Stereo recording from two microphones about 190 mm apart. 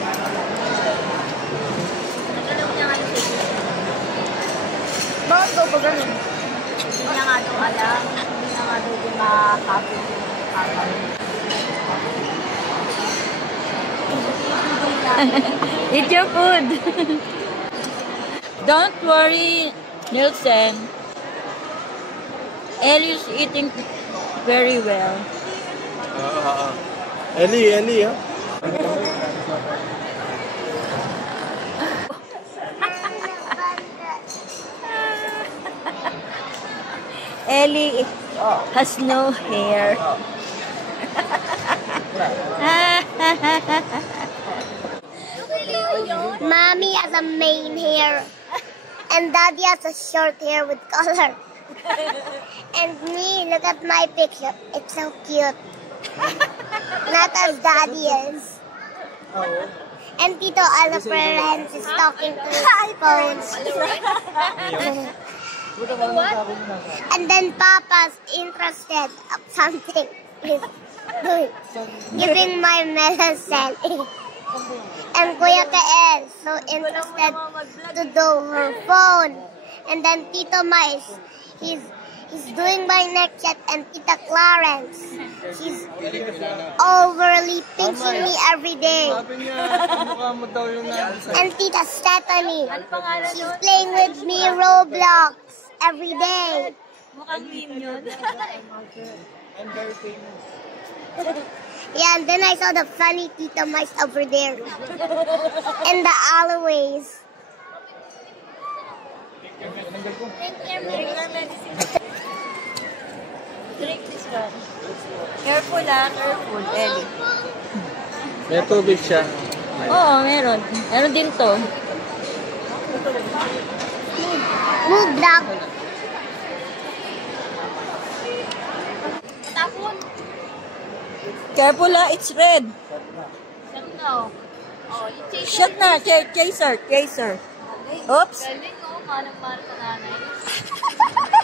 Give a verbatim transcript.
Bakit daw ba ganun? Hindi na nga daw alam. Hindi na nga daw din makakapit yung kakawin. Eat your food. Don't worry, Nielsen. Ellie is eating very well. Uh, uh, Ellie, Ellie, huh? Ellie has no hair. Mommy has a mane hair, and Daddy has a short hair with color. And me, look at my picture. It's so cute. Not as Daddy is. And Tito Alaparens is talking to his phone. And then Papa's interested of something he's doing. Giving my medicine. And Kuya Kael so interested to do her phone. And then Tito Mais, he's he's doing my neck yet, and Tita Clarence, she's overly pinching me every day. And Tita Stephanie, she's playing with me Roblox every day. Yeah, and then I saw the funny Tita Mice over there in the alleyways. Drink this one. Careful ah, careful, Ellie. May tubig siya. Oo, meron. Meron din to. Move lang. Matapon. Careful ah, it's red. Shut na. Shut na, chaser, chaser. Oops. Galing oh, manang-manang nanay.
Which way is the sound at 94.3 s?
20° right (ahead or behind).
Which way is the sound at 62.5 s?
15° left (ahead or behind).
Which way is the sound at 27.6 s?
35° right (ahead or behind).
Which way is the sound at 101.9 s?
15° right (ahead or behind).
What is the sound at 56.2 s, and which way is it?
Child singing, 5° right (ahead or behind).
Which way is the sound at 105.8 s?
25° right (ahead or behind).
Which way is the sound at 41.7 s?
5° left (ahead or behind).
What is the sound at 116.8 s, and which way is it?
A child's voice, 25° left (ahead or behind).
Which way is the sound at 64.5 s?
10° right (ahead or behind).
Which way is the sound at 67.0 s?
15° right (ahead or behind).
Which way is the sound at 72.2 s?
15° right (ahead or behind).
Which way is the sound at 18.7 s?
20° left (ahead or behind).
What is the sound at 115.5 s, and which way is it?
A child's voice, 10° right (ahead or behind).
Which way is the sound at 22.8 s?
25° left (ahead or behind).